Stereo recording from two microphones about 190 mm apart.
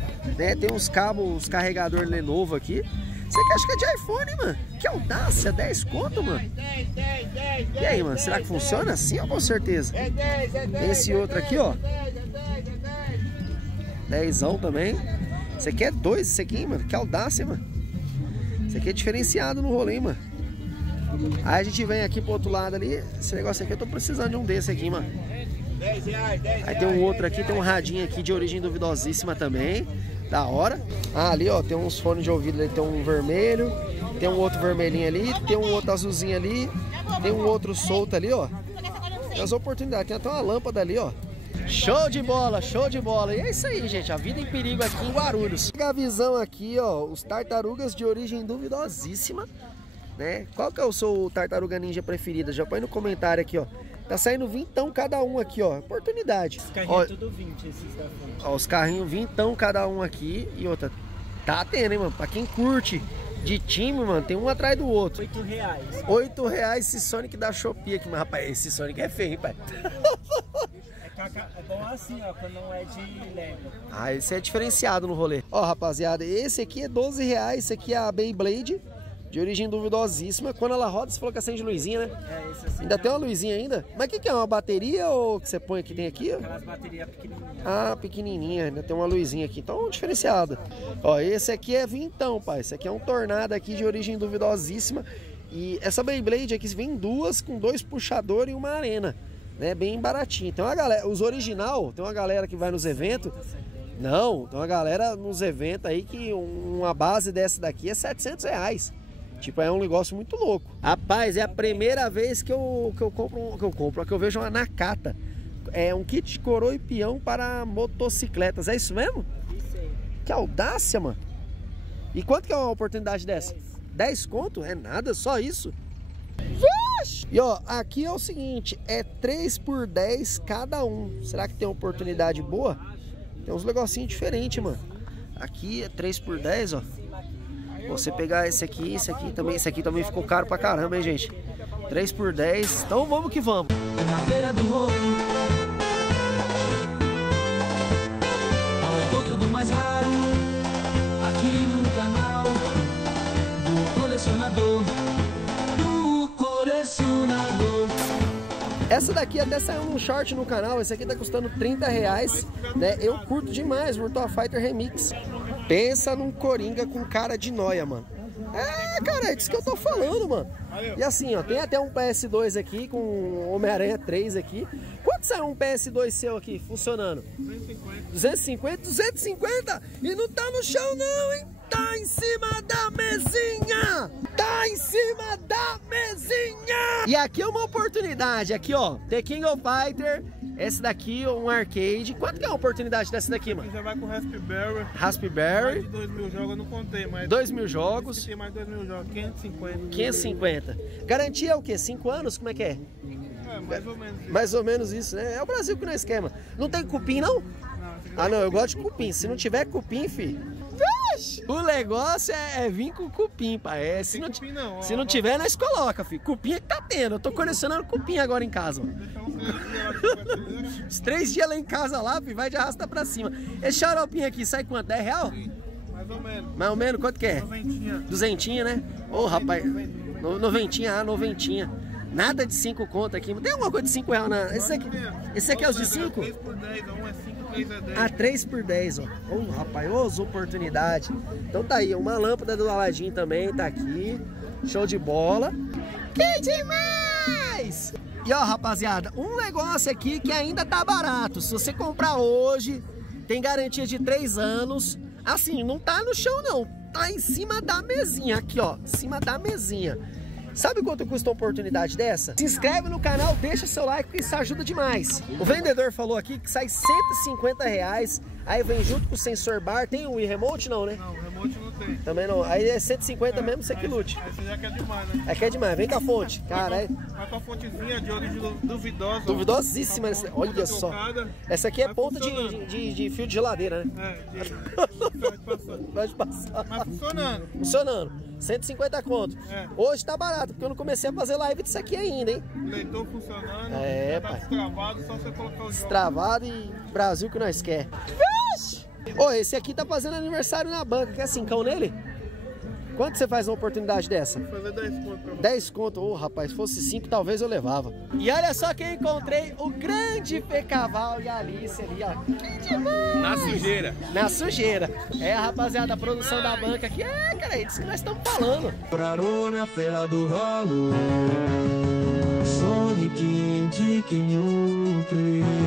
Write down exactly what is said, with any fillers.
né? Tem uns cabos, os carregadores Lenovo aqui. Você que acha que é de iPhone, mano? Que audácia, dez conto, mano. E aí, mano, será que funciona assim ou com certeza? Tem esse outro aqui, ó. dezão também. Esse aqui é dois, esse aqui, mano. Que audácia, mano. Esse aqui é diferenciado no rolê, mano. Aí a gente vem aqui pro outro lado ali. Esse negócio aqui, eu tô precisando de um desse aqui, mano. Aí tem um outro aqui, tem um radinho aqui de origem duvidosíssima também. Da hora. Ah, ali, ó, tem uns fones de ouvido ali, tem um vermelho. Tem um outro vermelhinho ali. Tem um outro azulzinho ali. Tem um outro solto ali, ó. Tem as oportunidades. Tem até uma lâmpada ali, ó. Show de bola, show de bola. E é isso aí, gente. A vida em perigo aqui em Guarulhos. Pega a visão aqui, ó. Os tartarugas de origem duvidosíssima, né? Qual que é o seu tartaruga ninja preferido? Já põe no comentário aqui, ó. Tá saindo vintão cada um aqui, ó. Oportunidade. Os carrinhos tudo vinte, esses da frente. Ó, os carrinhos vintão cada um aqui. E outra, tá tendo, hein, mano? Pra quem curte de time, mano, tem um atrás do outro. Oito reais. Oito reais esse Sonic da Shopee aqui. Mas, rapaz, esse Sonic é feio, hein, pai? É bom assim, ó, quando não é de Lego. Ah, esse é diferenciado no rolê. Ó, rapaziada, esse aqui é doze reais. Esse aqui é a Beyblade, de origem duvidosíssima. Quando ela roda, você falou que acende luzinha, né? É, isso assim. Ainda tem uma luzinha ainda? Mas o que, que é? Uma bateria ou que você põe aqui? Tem aqui? Aquelas baterias pequenininhas. Ah, pequenininha. Ainda tem uma luzinha aqui. Então, diferenciada. Ó, esse aqui é vintão, pai. Esse aqui é um Tornado aqui de origem duvidosíssima. E essa Beyblade aqui vem duas com dois puxadores e uma arena. Né? Bem baratinho. Então, a galera, os original, tem uma galera que vai nos eventos. Não, tem uma galera nos eventos aí que uma base dessa daqui é setecentos reais. Tipo, é um negócio muito louco. Rapaz, é a primeira vez que eu, que eu compro, que eu compro, que eu vejo uma Nakata. É um kit de coroa e peão para motocicletas. É isso mesmo? Isso aí. Que audácia, mano. E quanto que é uma oportunidade dessa? dez conto? É nada, só isso? Vixe! E ó, aqui é o seguinte, é três por dez cada um. Será que tem uma oportunidade boa? Tem uns negocinhos diferentes, mano. Aqui é três por dez, ó. Você pegar esse aqui, esse aqui também, esse aqui também ficou caro pra caramba, hein, gente? três por dez, então vamos que vamos. Na feira do rolo, ao encontro do mais raro, aqui no canal do colecionador, do colecionador. Essa daqui até saiu num short no canal, esse aqui tá custando trinta reais, né? Eu curto demais, Virtua Fighter Remix. Pensa num Coringa com cara de nóia, mano. É, cara, é disso que eu tô falando, mano. E assim, ó, tem até um P S dois aqui com Homem-Aranha três aqui. Quanto saiu um P S dois seu aqui, funcionando? duzentos e cinquenta, duzentos e cinquenta e não tá no chão não, hein? Tá em cima da mesinha! Tá em cima da mesinha! E aqui é uma oportunidade, aqui ó, The King of Fighter, esse daqui, um arcade. Quanto que é a oportunidade dessa daqui, mano? Já vai com Raspberry. Raspberry. Mais de dois mil jogos, eu não contei, mas... dois mil jogos. Tem mais dois mil jogos, quinhentos e cinquenta. quinhentos e cinquenta. Garantia é o quê? cinco anos? Como é que é? É, mais ou menos isso. Mais ou menos isso, né? É o Brasil que não é esquema. Não tem cupim, não? Não. Ah, não, eu gosto de cupim. Se não tiver cupim, filho... O negócio é, é vir com cupim, pai. É, se não, cupim, não. Se ó, não ó. tiver, nós coloca, filho. Cupim é que tá tendo. Eu tô colecionando cupim agora em casa, ó. Os três dias lá em casa, lá, filho, vai de arrasta pra cima. Esse xaropinho aqui sai quanto? dez real? Mais ou menos. Mais ou menos, quanto que é? Noventinha. Duzentinha, né? Ô, oh, rapaz. Noventinha, ah, noventinha. Nada de cinco conto aqui. Tem alguma coisa de cinco reais na... Esse aqui, esse aqui é os de cinco? três por dez, um é cinco, três é dez. Ah, três por dez, ó. Ô, oh, rapaz, ô, oportunidade. Então tá aí, uma lâmpada do Aladdin também tá aqui. Show de bola. Que demais! E ó, rapaziada, um negócio aqui que ainda tá barato. Se você comprar hoje, tem garantia de três anos. Assim, não tá no chão não. Tá em cima da mesinha. Aqui, ó, em cima da mesinha. Sabe quanto custa uma oportunidade dessa? Se inscreve no canal, deixa seu like, porque isso ajuda demais. O vendedor falou aqui que sai cento e cinquenta reais. Aí vem junto com o sensor bar. Tem o Wii Remote não, né? Não, o Remote não tem. Também não. Aí é cento e cinquenta é, mesmo, você que lute. Aí você já quer demais, né? É que é demais. Vem com a fonte. Cara, vai com a fontezinha de origem duvidosa. Duvidosíssima. Ó, essa, olha só. Tocada, essa aqui é ponta de, de, de fio de geladeira, né? É, de... pode passar. Pode passar. Mas funcionando. Funcionando. cento e cinquenta conto. É. Hoje tá barato, porque eu não comecei a fazer live disso aqui ainda, hein? Leitor funcionando. É, tá pai. Destravado, só você colocar o jogo. Destravado e Brasil que nós quer. Ô, oh, esse aqui tá fazendo aniversário na banca. Quer cincão nele? Quanto você faz uma oportunidade dessa? Vou fazer dez conto pra você. dez conto. Ô, oh, rapaz, se fosse cinco, talvez eu levava. E olha só quem encontrei, o grande Fecaval e a Alice ali, ó. Que demais! Na sujeira. Na sujeira. É, rapaziada, a produção da banca aqui. É, cara, é disso que nós estamos falando. Parou na feira do rolo. Sonic indique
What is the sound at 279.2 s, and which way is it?
Music, 5° left (ahead or behind).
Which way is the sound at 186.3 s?
10° left (ahead or behind).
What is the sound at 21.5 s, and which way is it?
Speech, 15° left (ahead or behind).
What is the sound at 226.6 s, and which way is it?
Speech, 5° right (ahead or behind).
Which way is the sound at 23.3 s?
10° left (ahead or behind).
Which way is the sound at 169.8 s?
10° left (ahead or behind).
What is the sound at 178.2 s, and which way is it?
Speech, 10° left (ahead or behind).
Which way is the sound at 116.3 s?
10° left (ahead or behind).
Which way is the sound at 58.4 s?
10° left (ahead or behind).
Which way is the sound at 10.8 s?
15° left (ahead or behind).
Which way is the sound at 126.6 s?
15° left (ahead or behind).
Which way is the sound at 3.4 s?
15° left (ahead or behind).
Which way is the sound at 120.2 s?
15° left (ahead or behind).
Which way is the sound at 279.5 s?
10° left (ahead or behind).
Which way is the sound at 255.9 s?
Centre (ahead or behind).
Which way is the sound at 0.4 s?
20° left (ahead or behind).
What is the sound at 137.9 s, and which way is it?
Speech, 10° left (ahead or behind).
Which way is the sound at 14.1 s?
10° left (ahead or behind).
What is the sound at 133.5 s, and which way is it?
Speech, 5° left (ahead or behind).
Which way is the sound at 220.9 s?
5° left (ahead or behind).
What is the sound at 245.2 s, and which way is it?
Speech, 10° left (ahead or behind).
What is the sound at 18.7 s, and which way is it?
Speech, 5° left (ahead or behind).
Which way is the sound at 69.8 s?
30° left (ahead or behind).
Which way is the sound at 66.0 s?
20° left (ahead or behind).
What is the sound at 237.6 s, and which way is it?
Speech, 10° left (ahead or behind).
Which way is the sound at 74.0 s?
20° left (ahead or behind).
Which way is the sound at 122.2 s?
15° left (ahead or behind).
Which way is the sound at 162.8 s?
5° left (ahead or behind).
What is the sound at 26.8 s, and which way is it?
Speech, 10° left (ahead or behind).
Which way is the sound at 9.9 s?
40° left (ahead or behind).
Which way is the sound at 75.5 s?
5° left (ahead or behind).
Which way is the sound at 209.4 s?
Centre (ahead or behind).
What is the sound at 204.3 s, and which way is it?
Speech, centre (ahead or behind).